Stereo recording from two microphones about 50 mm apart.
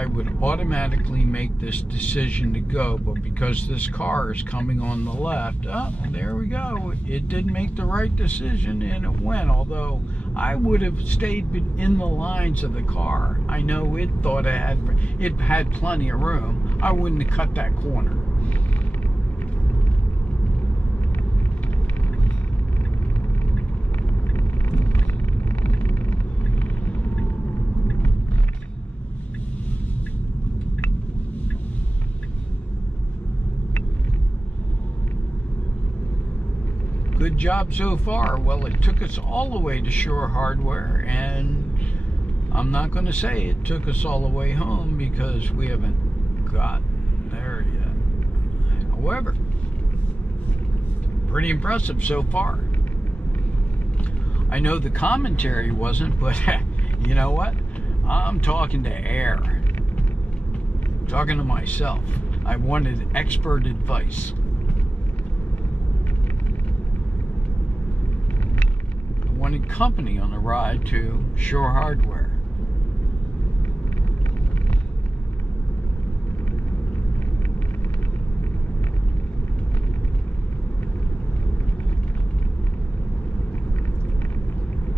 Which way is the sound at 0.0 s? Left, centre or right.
Left.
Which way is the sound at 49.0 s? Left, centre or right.
Left.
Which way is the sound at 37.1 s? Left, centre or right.
Left.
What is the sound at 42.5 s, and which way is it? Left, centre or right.
Speech, left.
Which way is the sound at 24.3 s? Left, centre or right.
Left.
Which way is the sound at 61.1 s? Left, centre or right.
Left.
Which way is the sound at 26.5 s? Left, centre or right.
Left.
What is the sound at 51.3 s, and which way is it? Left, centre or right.
Speech, left.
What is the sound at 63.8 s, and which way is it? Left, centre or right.
Speech, left.